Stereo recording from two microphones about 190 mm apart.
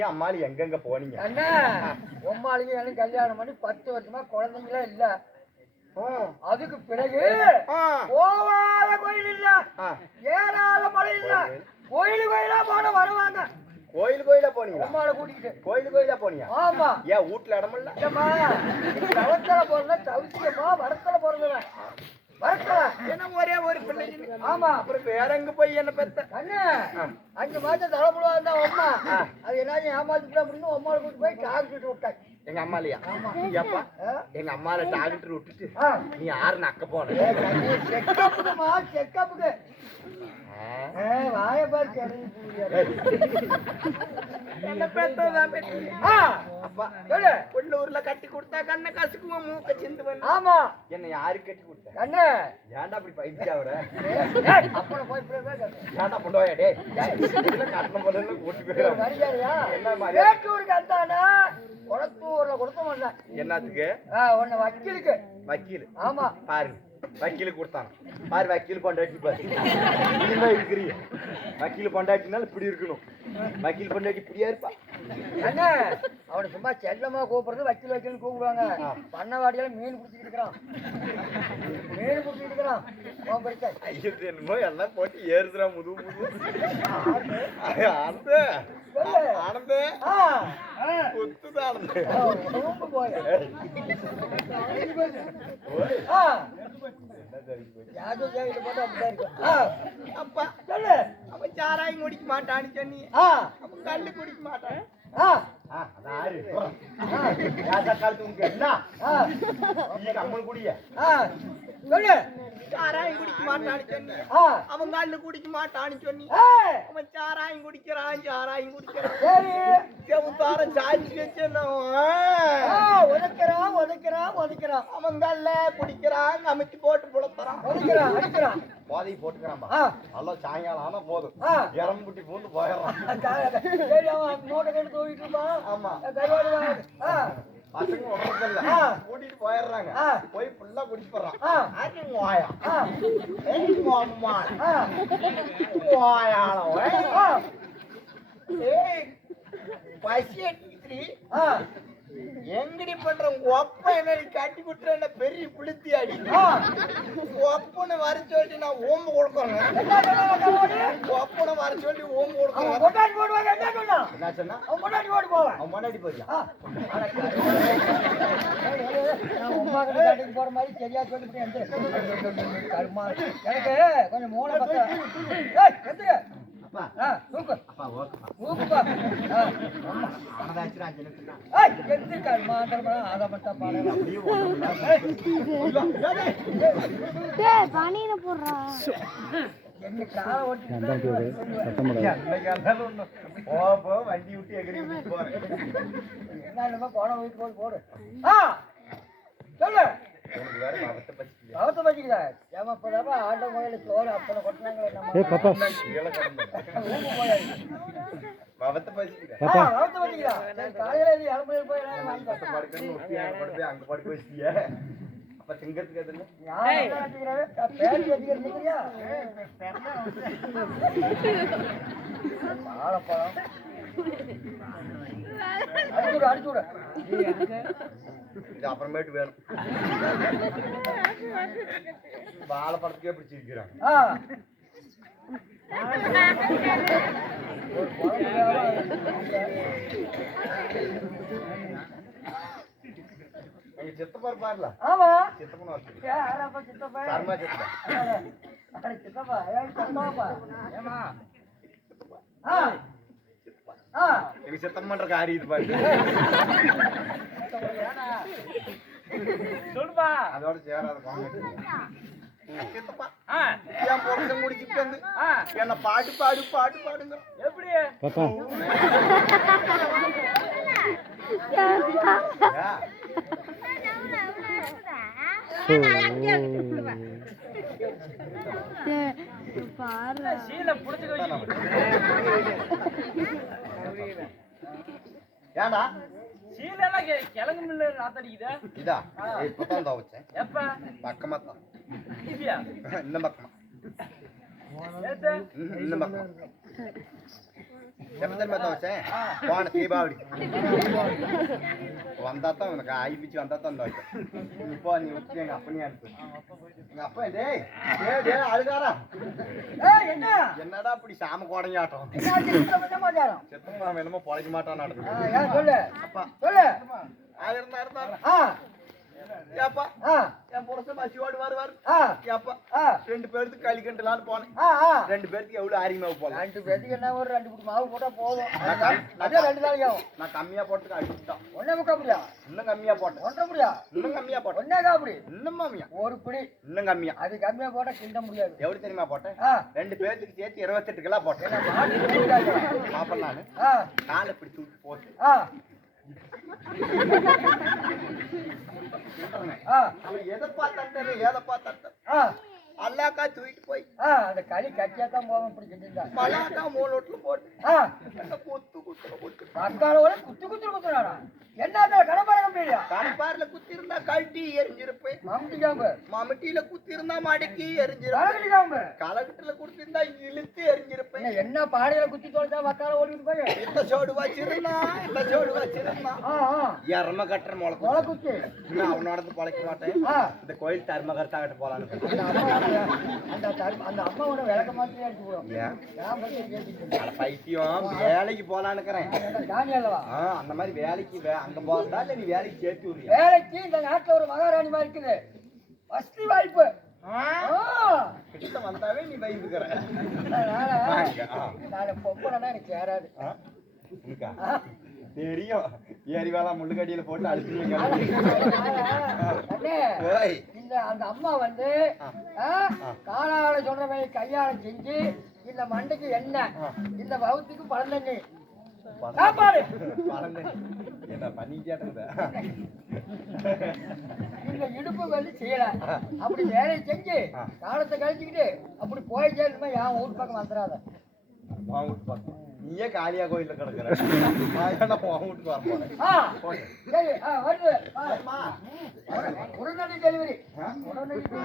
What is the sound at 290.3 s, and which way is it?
Speech, 5° right (ahead or behind).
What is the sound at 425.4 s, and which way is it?
A man's voice, 5° right (ahead or behind).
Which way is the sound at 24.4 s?
Centre (ahead or behind).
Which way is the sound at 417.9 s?
5° right (ahead or behind).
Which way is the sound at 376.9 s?
5° right (ahead or behind).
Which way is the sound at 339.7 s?
Centre (ahead or behind).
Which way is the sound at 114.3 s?
5° left (ahead or behind).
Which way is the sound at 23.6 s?
10° left (ahead or behind).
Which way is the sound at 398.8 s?
Centre (ahead or behind).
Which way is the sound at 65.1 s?
Centre (ahead or behind).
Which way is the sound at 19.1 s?
50° left (ahead or behind).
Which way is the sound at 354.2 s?
10° right (ahead or behind).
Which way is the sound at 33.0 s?
15° left (ahead or behind).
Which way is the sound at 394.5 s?
15° right (ahead or behind).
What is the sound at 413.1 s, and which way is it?
A man's voice, 10° right (ahead or behind).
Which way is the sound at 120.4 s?
10° right (ahead or behind).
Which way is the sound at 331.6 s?
15° right (ahead or behind).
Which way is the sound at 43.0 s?
40° right (ahead or behind).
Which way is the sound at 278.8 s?
25° right (ahead or behind).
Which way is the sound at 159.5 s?
55° left (ahead or behind).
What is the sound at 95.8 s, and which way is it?
Speech, centre (ahead or behind).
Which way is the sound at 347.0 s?
45° right (ahead or behind).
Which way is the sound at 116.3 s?
5° left (ahead or behind).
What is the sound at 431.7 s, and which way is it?
A man's voice, centre (ahead or behind).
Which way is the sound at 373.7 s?
5° right (ahead or behind).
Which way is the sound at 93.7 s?
50° left (ahead or behind).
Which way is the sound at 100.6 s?
5° left (ahead or behind).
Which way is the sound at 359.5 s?
10° right (ahead or behind).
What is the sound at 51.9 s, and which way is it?
Speech, 10° right (ahead or behind).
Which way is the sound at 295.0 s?
5° right (ahead or behind).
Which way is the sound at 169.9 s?
5° left (ahead or behind).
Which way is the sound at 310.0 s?
15° left (ahead or behind).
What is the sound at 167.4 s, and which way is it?
Speech, centre (ahead or behind).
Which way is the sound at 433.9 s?
10° right (ahead or behind).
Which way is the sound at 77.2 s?
10° left (ahead or behind).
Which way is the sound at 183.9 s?
35° right (ahead or behind).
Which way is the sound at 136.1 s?
10° right (ahead or behind).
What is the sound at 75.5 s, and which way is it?
A man's voice, 10° right (ahead or behind).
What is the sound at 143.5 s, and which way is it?
Speech, 5° left (ahead or behind).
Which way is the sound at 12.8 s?
Centre (ahead or behind).